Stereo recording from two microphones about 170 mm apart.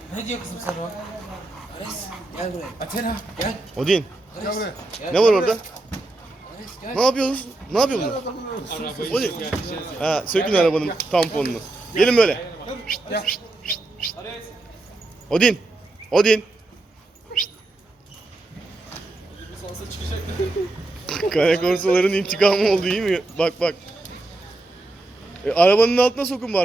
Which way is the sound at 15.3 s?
5° left (ahead or behind).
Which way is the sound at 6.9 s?
5° left (ahead or behind).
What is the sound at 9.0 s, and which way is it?
Speech, 5° left (ahead or behind).